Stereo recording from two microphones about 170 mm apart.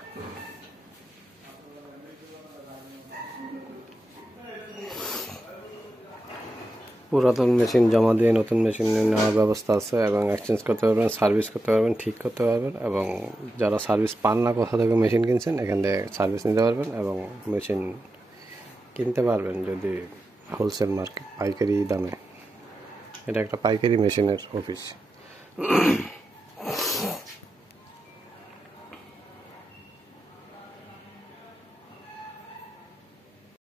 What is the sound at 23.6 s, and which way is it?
Speech, 25° right (ahead or behind).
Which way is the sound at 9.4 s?
20° right (ahead or behind).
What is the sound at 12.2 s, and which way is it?
Speech, 15° right (ahead or behind).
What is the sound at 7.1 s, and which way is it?
Speech, centre (ahead or behind).